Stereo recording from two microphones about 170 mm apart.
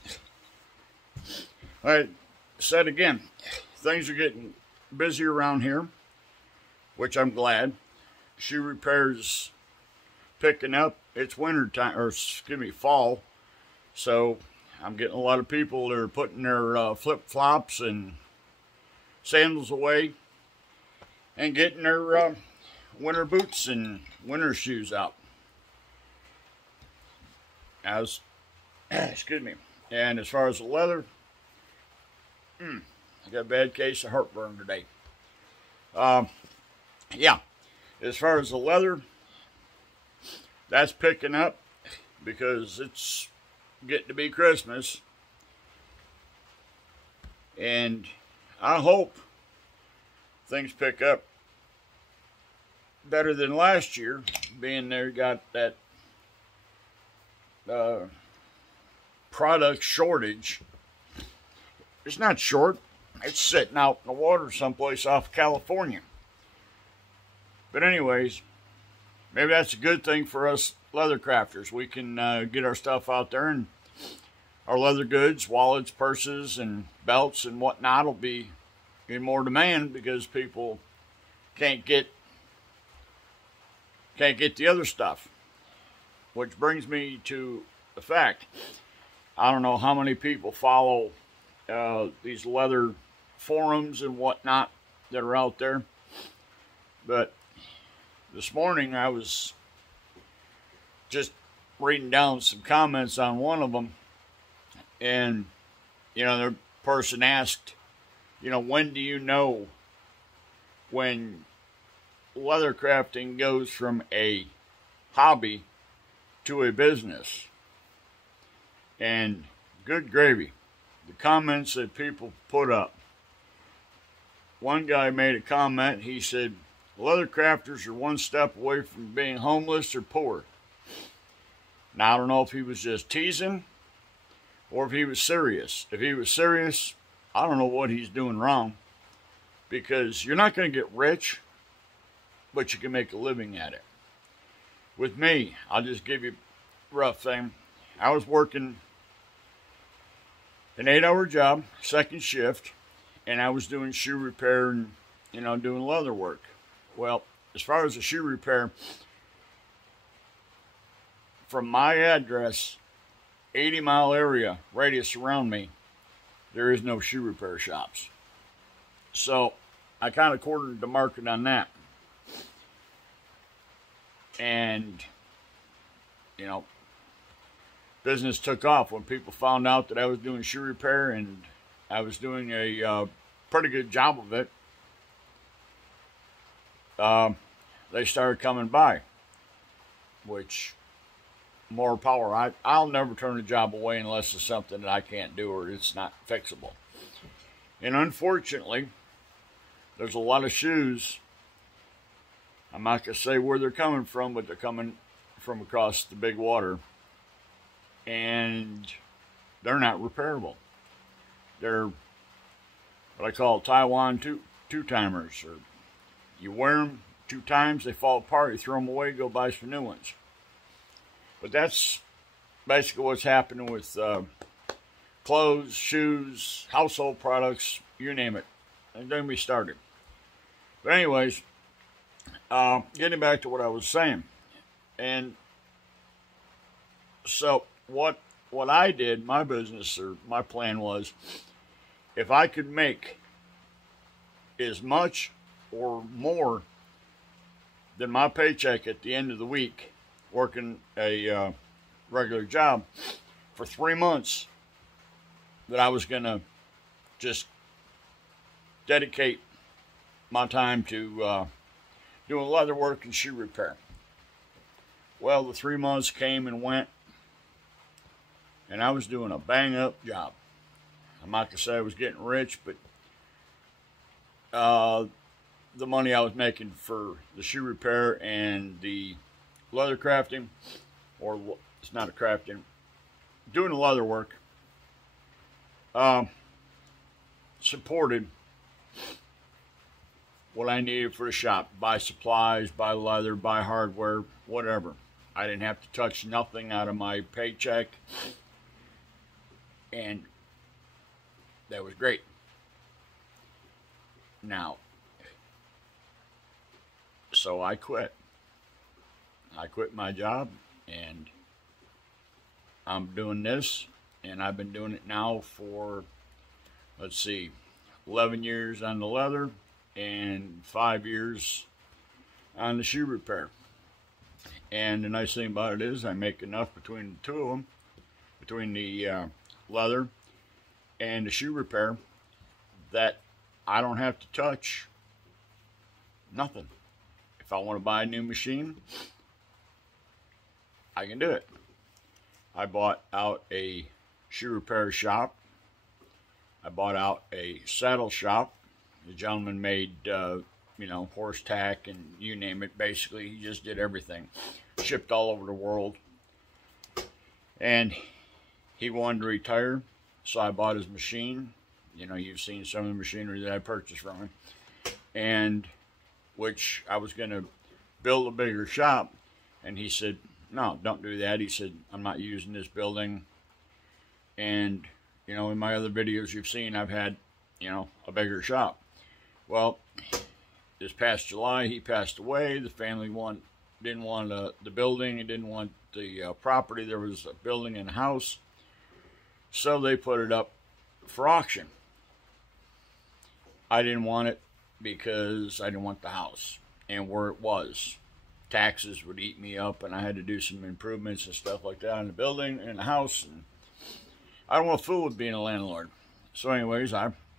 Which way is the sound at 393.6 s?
5° left (ahead or behind).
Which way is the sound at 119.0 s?
Centre (ahead or behind).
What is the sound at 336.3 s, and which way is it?
Speech, 5° left (ahead or behind).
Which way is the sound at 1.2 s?
Centre (ahead or behind).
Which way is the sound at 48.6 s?
Centre (ahead or behind).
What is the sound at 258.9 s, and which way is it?
Speech, centre (ahead or behind).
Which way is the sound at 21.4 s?
5° right (ahead or behind).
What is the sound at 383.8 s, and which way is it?
Speech, 5° left (ahead or behind).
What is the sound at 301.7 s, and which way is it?
Speech, 5° left (ahead or behind).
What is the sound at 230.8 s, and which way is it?
Speech, centre (ahead or behind).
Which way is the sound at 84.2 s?
Centre (ahead or behind).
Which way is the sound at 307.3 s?
Centre (ahead or behind).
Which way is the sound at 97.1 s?
5° left (ahead or behind).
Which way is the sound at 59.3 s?
5° right (ahead or behind).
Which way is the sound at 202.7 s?
5° left (ahead or behind).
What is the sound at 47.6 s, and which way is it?
Speech, 5° right (ahead or behind).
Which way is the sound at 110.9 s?
5° left (ahead or behind).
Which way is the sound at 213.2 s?
5° left (ahead or behind).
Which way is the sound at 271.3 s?
5° right (ahead or behind).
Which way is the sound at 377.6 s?
5° left (ahead or behind).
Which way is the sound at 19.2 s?
Centre (ahead or behind).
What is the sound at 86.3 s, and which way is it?
Speech, centre (ahead or behind).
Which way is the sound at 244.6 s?
Centre (ahead or behind).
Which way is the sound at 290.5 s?
5° left (ahead or behind).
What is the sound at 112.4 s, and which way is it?
Speech, 5° left (ahead or behind).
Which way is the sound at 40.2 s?
Centre (ahead or behind).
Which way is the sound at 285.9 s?
5° left (ahead or behind).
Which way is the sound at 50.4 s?
Centre (ahead or behind).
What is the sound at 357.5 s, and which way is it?
Speech, 5° left (ahead or behind).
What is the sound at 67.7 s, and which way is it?
Speech, 5° right (ahead or behind).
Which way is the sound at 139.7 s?
Centre (ahead or behind).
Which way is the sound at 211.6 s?
5° left (ahead or behind).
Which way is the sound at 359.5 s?
5° left (ahead or behind).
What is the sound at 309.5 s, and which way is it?
Speech, 5° left (ahead or behind).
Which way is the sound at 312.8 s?
10° left (ahead or behind).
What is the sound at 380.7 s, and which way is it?
Speech, 10° left (ahead or behind).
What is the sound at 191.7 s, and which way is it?
Speech, 5° left (ahead or behind).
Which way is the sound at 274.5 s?
Centre (ahead or behind).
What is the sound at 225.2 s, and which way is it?
Speech, 5° left (ahead or behind).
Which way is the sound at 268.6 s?
5° right (ahead or behind).